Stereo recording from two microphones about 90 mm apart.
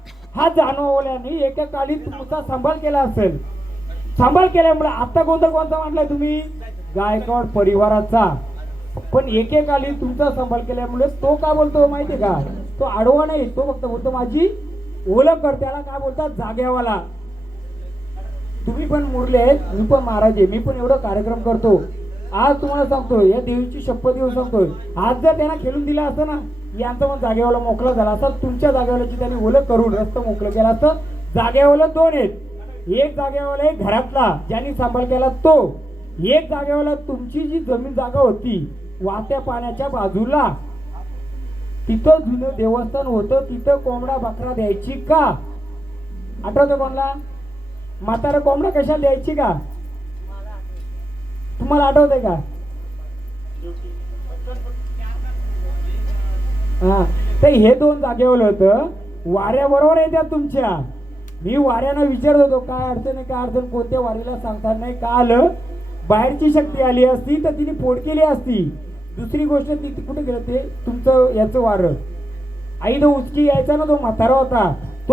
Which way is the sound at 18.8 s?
30° left (ahead or behind).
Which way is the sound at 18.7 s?
30° left (ahead or behind).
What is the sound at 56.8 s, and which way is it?
A man's voice, 30° left (ahead or behind).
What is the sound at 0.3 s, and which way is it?
A man's voice, 25° left (ahead or behind).